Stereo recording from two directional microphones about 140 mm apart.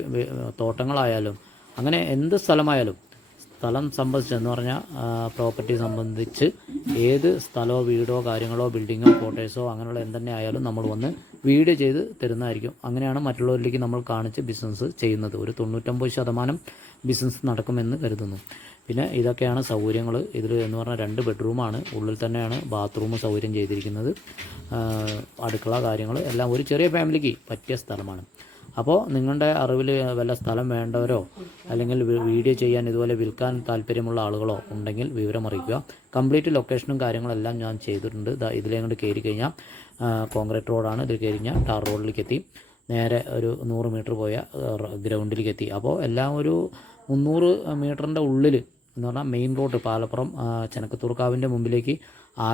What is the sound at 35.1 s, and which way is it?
Speech, 15° left (ahead or behind).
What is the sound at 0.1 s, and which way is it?
Speech, 15° left (ahead or behind).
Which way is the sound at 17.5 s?
15° left (ahead or behind).